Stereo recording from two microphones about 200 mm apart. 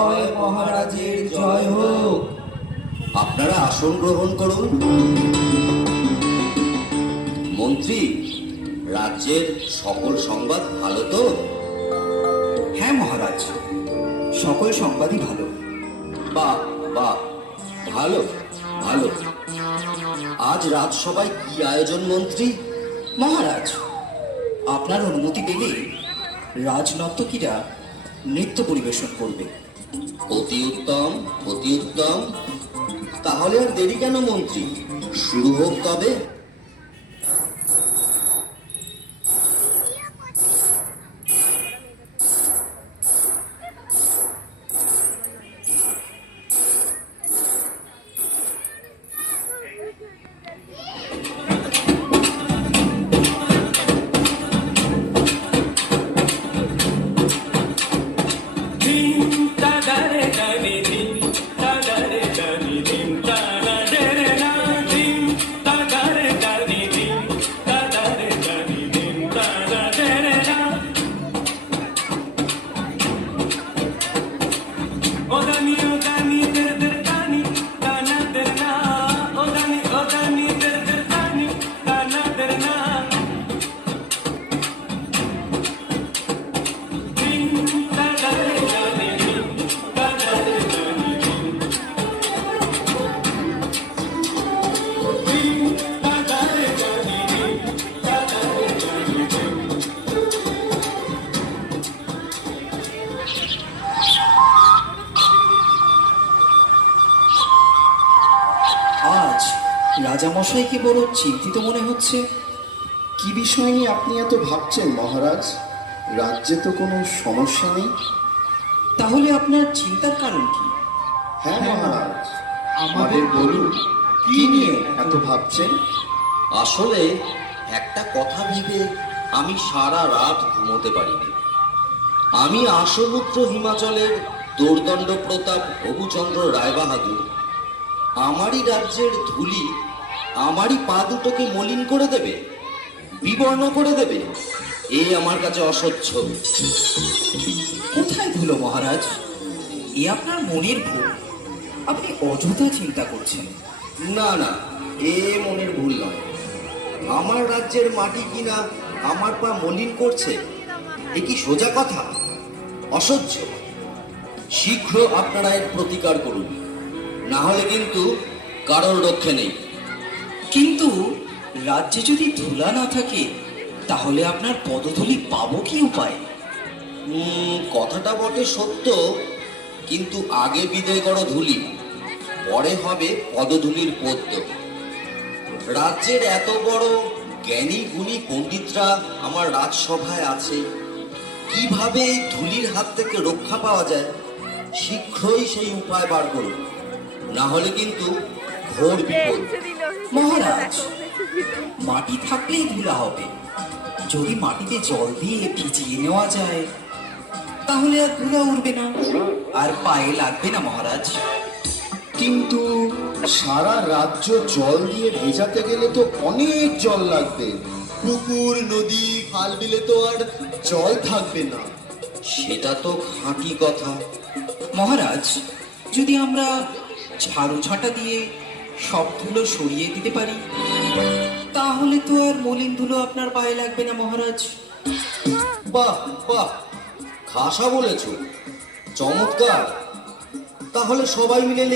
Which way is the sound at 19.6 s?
25° right (ahead or behind).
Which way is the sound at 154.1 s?
25° right (ahead or behind).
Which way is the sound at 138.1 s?
25° right (ahead or behind).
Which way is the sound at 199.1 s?
Centre (ahead or behind).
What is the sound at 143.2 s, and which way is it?
Speech, 25° right (ahead or behind).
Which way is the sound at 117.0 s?
20° right (ahead or behind).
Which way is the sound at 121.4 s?
20° right (ahead or behind).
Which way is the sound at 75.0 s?
30° right (ahead or behind).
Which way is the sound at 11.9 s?
25° right (ahead or behind).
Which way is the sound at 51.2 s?
30° right (ahead or behind).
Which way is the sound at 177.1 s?
25° right (ahead or behind).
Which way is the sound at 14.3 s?
25° right (ahead or behind).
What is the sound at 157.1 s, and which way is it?
A man's voice, 20° right (ahead or behind).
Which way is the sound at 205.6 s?
25° right (ahead or behind).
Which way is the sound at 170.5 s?
30° right (ahead or behind).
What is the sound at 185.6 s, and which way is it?
Music, 25° right (ahead or behind).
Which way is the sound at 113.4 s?
20° right (ahead or behind).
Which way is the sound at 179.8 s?
25° right (ahead or behind).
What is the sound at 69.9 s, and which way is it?
Music, 25° right (ahead or behind).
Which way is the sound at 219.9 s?
25° right (ahead or behind).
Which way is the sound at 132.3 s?
25° right (ahead or behind).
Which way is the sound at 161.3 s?
20° right (ahead or behind).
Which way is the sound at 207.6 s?
25° right (ahead or behind).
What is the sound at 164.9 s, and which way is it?
A man's voice, 25° right (ahead or behind).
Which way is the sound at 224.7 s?
25° right (ahead or behind).